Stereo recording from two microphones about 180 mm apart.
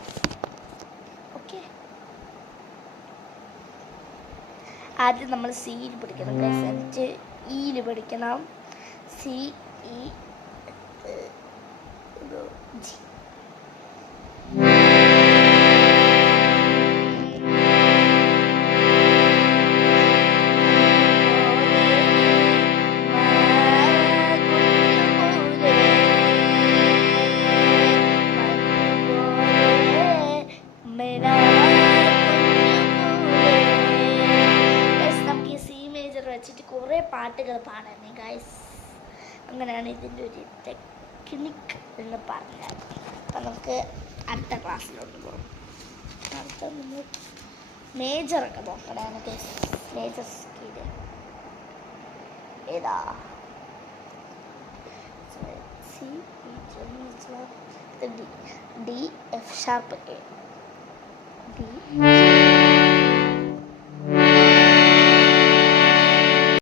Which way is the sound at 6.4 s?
45° left (ahead or behind).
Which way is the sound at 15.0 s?
70° left (ahead or behind).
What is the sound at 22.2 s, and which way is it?
Music, 55° left (ahead or behind).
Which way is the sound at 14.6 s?
75° left (ahead or behind).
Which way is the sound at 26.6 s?
80° left.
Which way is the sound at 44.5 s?
5° right (ahead or behind).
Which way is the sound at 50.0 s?
5° left (ahead or behind).